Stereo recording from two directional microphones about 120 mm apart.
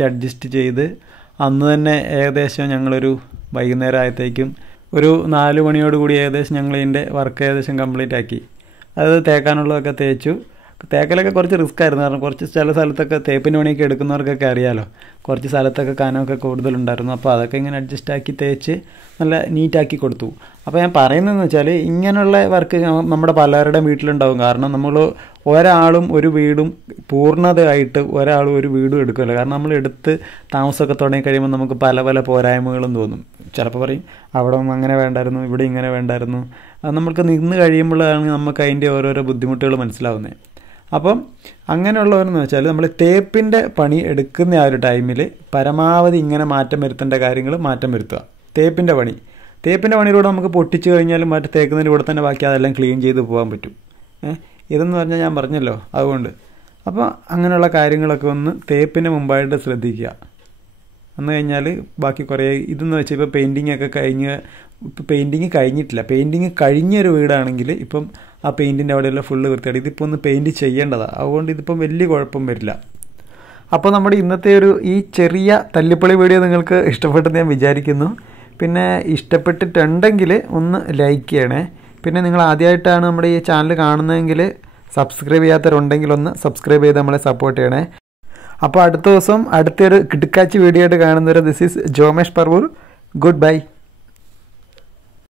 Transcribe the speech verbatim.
Adjust ചെയ്ത് അന്ന് തന്നെ ഏകദേശം ഞങ്ങളൊരു വൈകുന്നേരം ആയത്തേക്കും ഒരു നാല് മണിയോടുകൂടി ഏകദേശം ഞങ്ങൾ ഇതിൻ്റെ വർക്ക് ഏകദേശം കംപ്ലീറ്റ് ആക്കി. അത് തേക്കാനുള്ളതൊക്കെ തേച്ചു. തേക്കലൊക്കെ കുറച്ച് റിസ്ക് ആയിരുന്നു, കാരണം കുറച്ച് ചില സ്ഥലത്തൊക്കെ തേപ്പിന് പണിയൊക്കെ എടുക്കുന്നവർക്കൊക്കെ അറിയാമല്ലോ, കുറച്ച് സ്ഥലത്തൊക്കെ കനമൊക്കെ കൂടുതലുണ്ടായിരുന്നു. അപ്പോൾ അതൊക്കെ ഇങ്ങനെ അഡ്ജസ്റ്റ് ആക്കി തേച്ച് നല്ല നീറ്റാക്കി കൊടുത്തു. അപ്പോൾ ഞാൻ പറയുന്നതെന്ന് വെച്ചാൽ ഇങ്ങനെയുള്ള വർക്ക് നമ്മുടെ പലരുടെയും വീട്ടിലുണ്ടാവും. കാരണം നമ്മൾ ഒരാളും ഒരു വീടും പൂർണ്ണതയായിട്ട് ഒരാളും ഒരു വീടും എടുക്കുമല്ലോ. കാരണം നമ്മൾ എടുത്ത് താമസമൊക്കെ തുടങ്ങി കഴിയുമ്പോൾ നമുക്ക് പല പല പോരായ്മകളും തോന്നും. ചിലപ്പോൾ പറയും അവിടെ അങ്ങനെ വേണ്ടായിരുന്നു, ഇവിടെ ഇങ്ങനെ വേണ്ടായിരുന്നു. അത് നമുക്ക് നിന്ന് കഴിയുമ്പോഴാണ് നമുക്ക് അതിൻ്റെ ഓരോരോ ബുദ്ധിമുട്ടുകൾ മനസ്സിലാവുന്നത്. അപ്പം അങ്ങനെയുള്ളവരെന്ന് വെച്ചാൽ നമ്മൾ തേപ്പിൻ്റെ പണി എടുക്കുന്ന ആ ഒരു ടൈമിൽ പരമാവധി ഇങ്ങനെ മാറ്റം വരുത്തേണ്ട കാര്യങ്ങൾ മാറ്റം വരുത്തുക. തേപ്പിൻ്റെ പണി തേപ്പിൻ്റെ പണിയിലൂടെ നമുക്ക് പൊട്ടിച്ച് കഴിഞ്ഞാലും മറ്റു തേക്കുന്നതിലൂടെ തന്നെ ബാക്കി അതെല്ലാം ക്ലീൻ ചെയ്ത് പോകാൻ പറ്റും. ഇതെന്ന് പറഞ്ഞാൽ ഞാൻ പറഞ്ഞല്ലോ, അതുകൊണ്ട് അപ്പോൾ അങ്ങനെയുള്ള കാര്യങ്ങളൊക്കെ ഒന്ന് തേപ്പിന് മുമ്പായിട്ട് ശ്രദ്ധിക്കുക. എന്ന് കഴിഞ്ഞാൽ ബാക്കി കുറേ ഇതെന്ന് വെച്ചാൽ ഇപ്പോൾ പെയിൻറ്റിങ് ഒക്കെ കഴിഞ്ഞ് ഇപ്പോൾ പെയിൻറ്റിങ് കഴിഞ്ഞിട്ടില്ല, പെയിൻറ്റിങ് കഴിഞ്ഞൊരു വീടാണെങ്കിൽ ഇപ്പം ആ പെയിൻറ്റിൻ്റെ അവിടെയെല്ലാം ഫുള്ള് വൃത്തിയായിട്ട് ഇതിപ്പോൾ ഒന്ന് പെയിൻറ്റ് ചെയ്യേണ്ടതാണ്. അതുകൊണ്ട് ഇതിപ്പം വലിയ കുഴപ്പം വരില്ല. അപ്പോൾ നമ്മുടെ ഇന്നത്തെ ഒരു ഈ ചെറിയ തല്ലിപ്പൊളി വീഡിയോ നിങ്ങൾക്ക് ഇഷ്ടപ്പെട്ടെന്ന് ഞാൻ വിചാരിക്കുന്നു. പിന്നെ ഇഷ്ടപ്പെട്ടിട്ടുണ്ടെങ്കിൽ ഒന്ന് ലൈക്ക് ചെയ്യണേ. പിന്നെ നിങ്ങൾ ആദ്യമായിട്ടാണ് നമ്മുടെ ഈ ചാനൽ കാണുന്നതെങ്കിൽ സബ്സ്ക്രൈബ് ചെയ്യാത്തവരുണ്ടെങ്കിൽ ഒന്ന് സബ്സ്ക്രൈബ് ചെയ്ത് നമ്മളെ സപ്പോർട്ട് ചെയ്യണേ. അപ്പോൾ അടുത്ത ദിവസം അടുത്തൊരു കിടുക്കാച്ചി വീഡിയോ ആയിട്ട് കാണുന്നവരെ this is Jomesh Paravur. Good bye.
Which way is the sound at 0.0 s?
10° right (ahead or behind).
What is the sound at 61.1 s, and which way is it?
Speech, 20° right (ahead or behind).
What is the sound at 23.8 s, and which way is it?
Speech, 25° right (ahead or behind).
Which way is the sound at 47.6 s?
25° right (ahead or behind).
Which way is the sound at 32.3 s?
30° right (ahead or behind).